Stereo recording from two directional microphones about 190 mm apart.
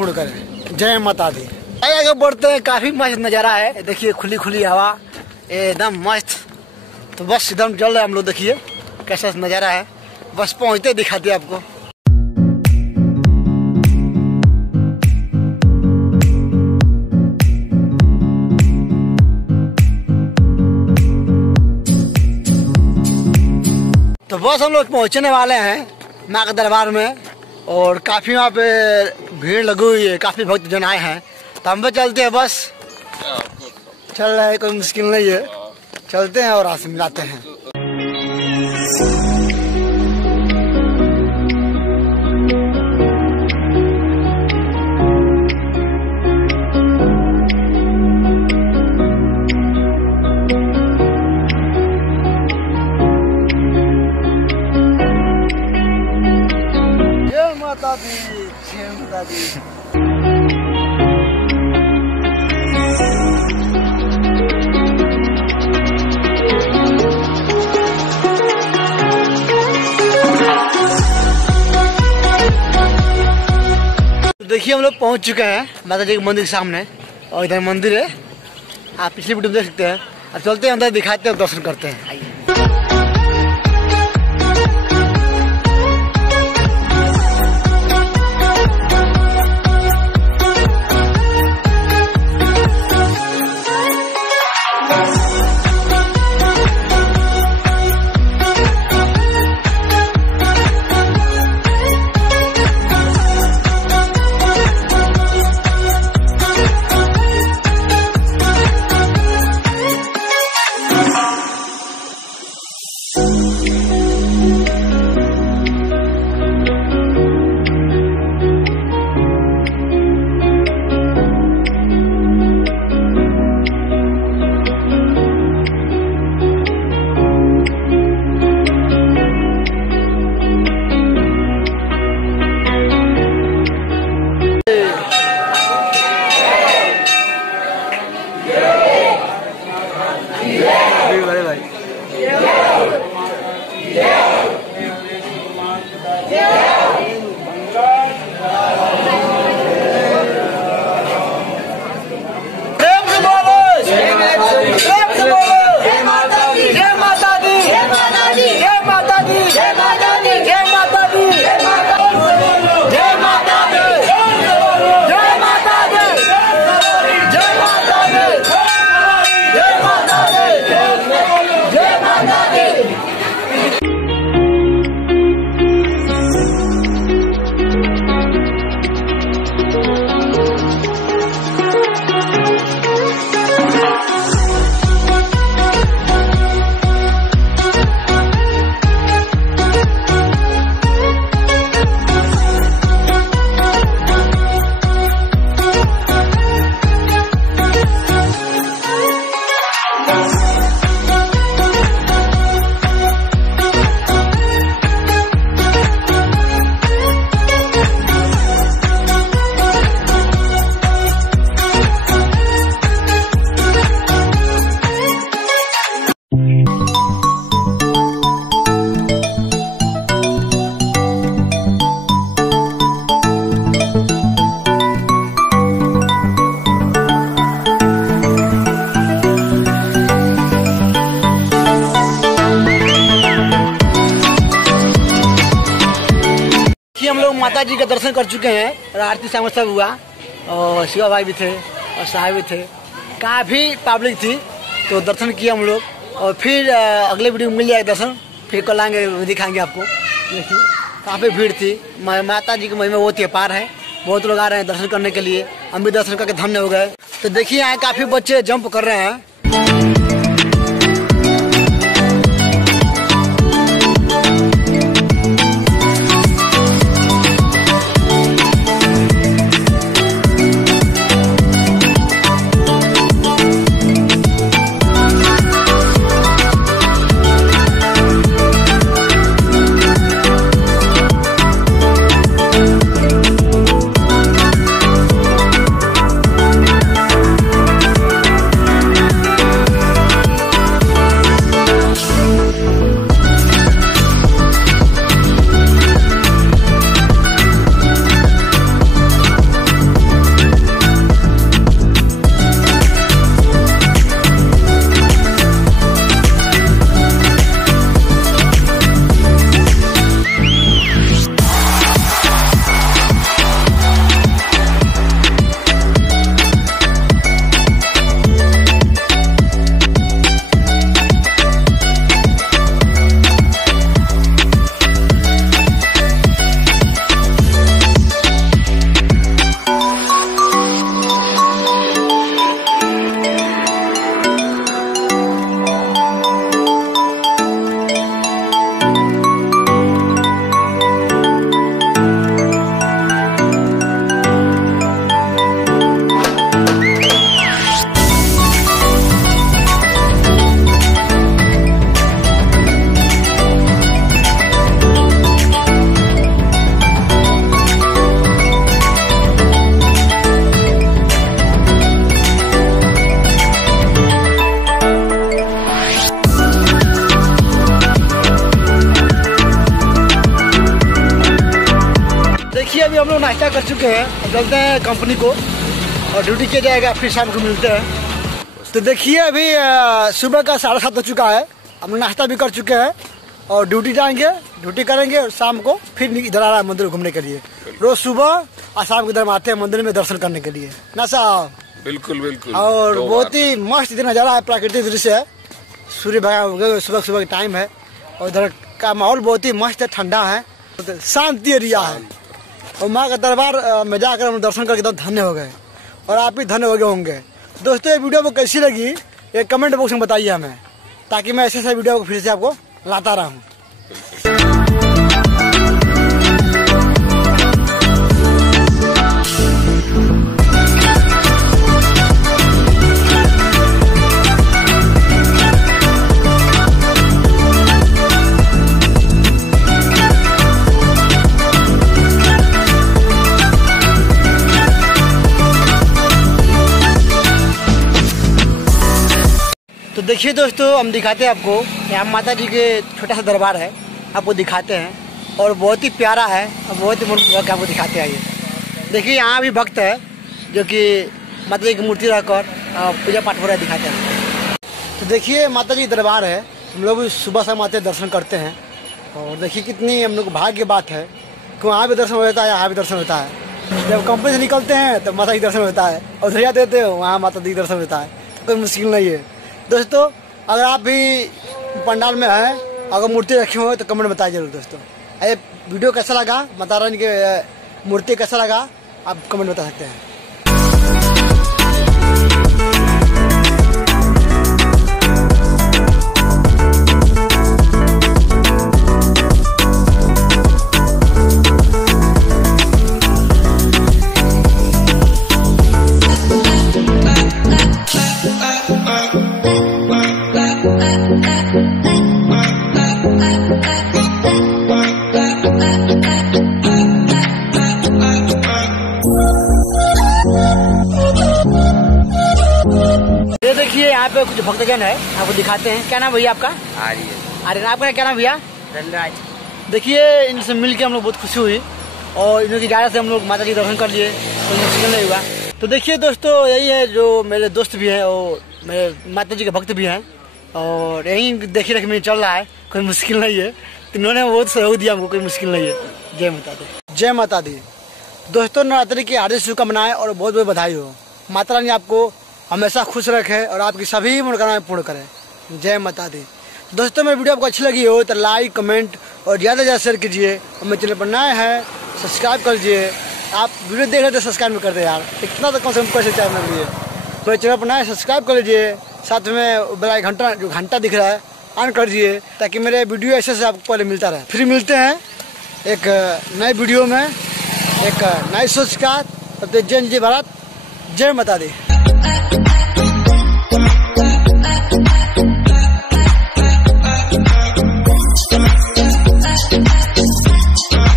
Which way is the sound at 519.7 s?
5° left (ahead or behind).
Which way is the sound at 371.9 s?
Centre (ahead or behind).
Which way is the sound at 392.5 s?
15° right (ahead or behind).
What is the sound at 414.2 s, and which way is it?
Music, centre (ahead or behind).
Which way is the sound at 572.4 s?
Centre (ahead or behind).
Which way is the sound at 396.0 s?
15° right (ahead or behind).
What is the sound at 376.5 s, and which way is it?
Speech, centre (ahead or behind).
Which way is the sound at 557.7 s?
10° right (ahead or behind).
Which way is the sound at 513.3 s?
10° left (ahead or behind).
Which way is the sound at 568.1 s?
10° right (ahead or behind).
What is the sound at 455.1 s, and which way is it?
A man's voice, 15° right (ahead or behind).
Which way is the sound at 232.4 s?
Centre (ahead or behind).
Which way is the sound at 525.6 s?
10° left (ahead or behind).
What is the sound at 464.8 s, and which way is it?
A man's voice, 15° right (ahead or behind).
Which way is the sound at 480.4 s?
Centre (ahead or behind).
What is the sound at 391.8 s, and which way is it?
Speech, 5° left (ahead or behind).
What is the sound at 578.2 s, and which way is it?
Music, centre (ahead or behind).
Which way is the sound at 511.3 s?
Centre (ahead or behind).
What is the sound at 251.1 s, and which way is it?
Speech, 5° left (ahead or behind).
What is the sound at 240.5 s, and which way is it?
Speech, 10° left (ahead or behind).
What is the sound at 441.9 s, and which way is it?
Speech, 5° left (ahead or behind).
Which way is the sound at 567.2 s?
50° left (ahead or behind).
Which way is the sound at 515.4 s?
10° left (ahead or behind).